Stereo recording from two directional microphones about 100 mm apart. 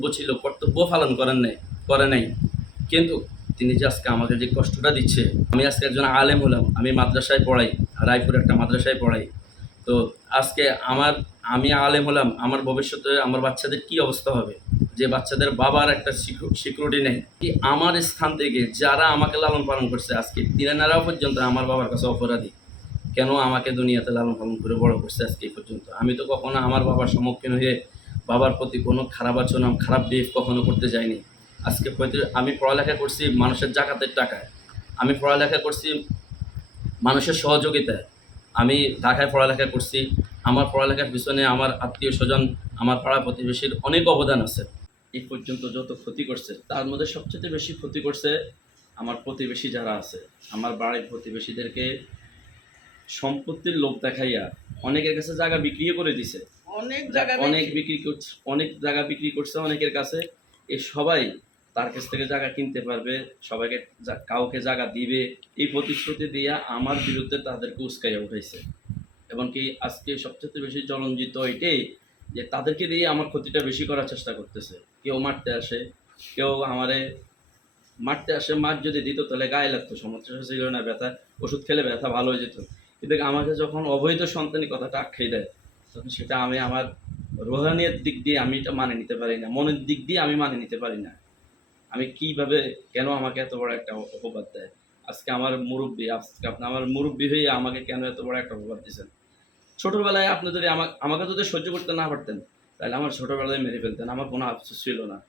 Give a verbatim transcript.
ছিল, কর্তব্য পালন করেন নাই করে নাই, কিন্তু তিনি যে আজকে আমাকে যে কষ্টটা দিচ্ছে, আমি আজকে একজন আলেম হলাম, আমি মাদ্রাসায় পড়াই, রায়পুর একটা মাদ্রাসায় পড়াই, তো আজকে আমার আমি আলেম হলাম, আমার ভবিষ্যতে আমার বাচ্চাদের কি অবস্থা হবে, যে বাচ্চাদের বাবার একটা সিকিউরিটি নেই। কি আমার স্থান থেকে যারা আমাকে লালন পালন করছে, আজকে তিনারাও পর্যন্ত আমার বাবার কাছে অপরাধী, কেন আমাকে দুনিয়াতে লালন পালন করে বড় করছে আজকে এই পর্যন্ত। আমি তো কখনো আমার বাবার সম্মুখীন হয়ে বাবার প্রতি কোনো খারাপ আচরণ, খারাপ বিহেভ কখনো করতে যাইনি। আজকে আমি পড়ালেখা করছি মানুষের জাকাতের টাকায়, আমি পড়ালেখা করছি মানুষের সহযোগিতায়, আমি ঢাকায় পড়ালেখা করছি। আমার পড়ালেখার পিছনে আমার আত্মীয় স্বজন, আমার পাড়া প্রতিবেশীর অনেক অবদান আছে। এই পর্যন্ত যত ক্ষতি করছে তার মধ্যে সবচেয়ে বেশি ক্ষতি করছে আমার প্রতিবেশী যারা আছে। আমার বাড়ির প্রতিবেশীদেরকে সম্পত্তির লোভ দেখাইয়া অনেকের কাছে জায়গা বিক্রিও করে দিছে, অনেক জায়গা অনেক বিক্রি করছে অনেক জায়গা বিক্রি করছে অনেকের কাছে। এই সবাই তার কাছ থেকে জায়গা কিনতে পারবে, সবাইকে কাউকে জায়গা দিবে, এই প্রতিশ্রুতি দিয়া আমার বিরুদ্ধে তাদেরকে উস্কাইয়া উঠাইছে। এমনকি আজকে সবচেয়ে বেশি জ্বলঞ্জিত এটাই যে তাদেরকে দিয়ে আমার ক্ষতিটা বেশি করার চেষ্টা করতেছে। কেউ মারতে আসে, কেউ আমারে মারতে আসে, মার যদি দিত তাহলে গায়ে লাগতো, সমস্যা ছিল না, ব্যথা ওষুধ খেলে ব্যথা ভালো হয়ে যেত। কিন্তু আমাকে যখন অবৈধ সন্তানি কথাটা আখ্যাই দেয়, তখন সেটা আমি আমার রোহানিয়ার দিক দিয়ে আমি এটা মানে নিতে পারি না, মনের দিক দিয়ে আমি মানে নিতে পারি না। আমি কিভাবে, কেন আমাকে এত বড় একটা অপবাদ দেয়? আজকে আমার মুরব্বী, আজকে আপনি আমার মুরব্বী হয়ে আমাকে কেন এত বড় একটা অপবাদ দিয়েছেন? ছোটোবেলায় আপনি যদি আমাকে আমাকে যদি সহ্য করতে না পারতেন, তাহলে আমার ছোটোবেলায় মেরে ফেলতেন, আমার কোনো আফসোস ছিল না।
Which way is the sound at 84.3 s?
40° right (ahead or behind).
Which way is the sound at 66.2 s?
40° right (ahead or behind).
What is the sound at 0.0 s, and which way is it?
Speech, centre (ahead or behind).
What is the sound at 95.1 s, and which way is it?
Speech, 40° right (ahead or behind).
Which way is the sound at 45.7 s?
35° right (ahead or behind).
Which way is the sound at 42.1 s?
Centre (ahead or behind).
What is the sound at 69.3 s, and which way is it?
Speech, 35° right (ahead or behind).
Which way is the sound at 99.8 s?
35° right (ahead or behind).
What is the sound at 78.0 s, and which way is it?
Speech, 40° right (ahead or behind).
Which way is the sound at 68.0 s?
40° right (ahead or behind).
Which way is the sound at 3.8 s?
5° left (ahead or behind).